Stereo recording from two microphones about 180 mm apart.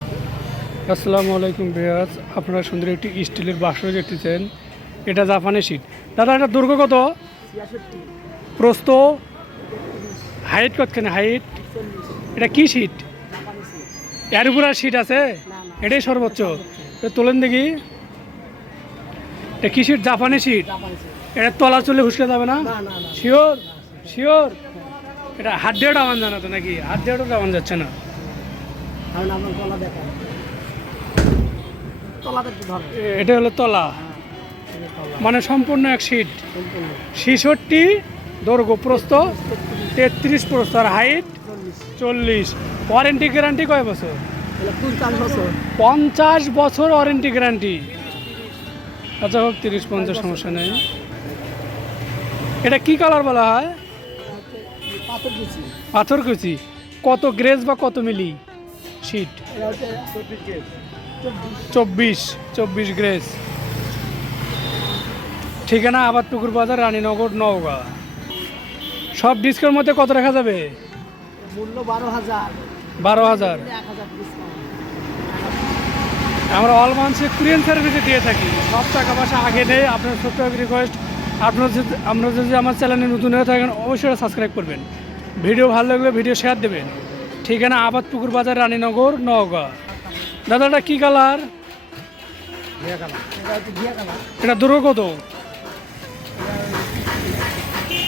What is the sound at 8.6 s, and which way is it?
Speech, 10° right (ahead or behind).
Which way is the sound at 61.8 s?
Centre (ahead or behind).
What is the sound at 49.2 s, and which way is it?
Speech, centre (ahead or behind).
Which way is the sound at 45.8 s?
Centre (ahead or behind).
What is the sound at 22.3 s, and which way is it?
A man's voice, 10° left (ahead or behind).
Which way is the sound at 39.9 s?
10° right (ahead or behind).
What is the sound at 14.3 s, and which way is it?
Speech, centre (ahead or behind).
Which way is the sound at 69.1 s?
Centre (ahead or behind).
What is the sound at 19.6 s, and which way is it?
Speech, 5° right (ahead or behind).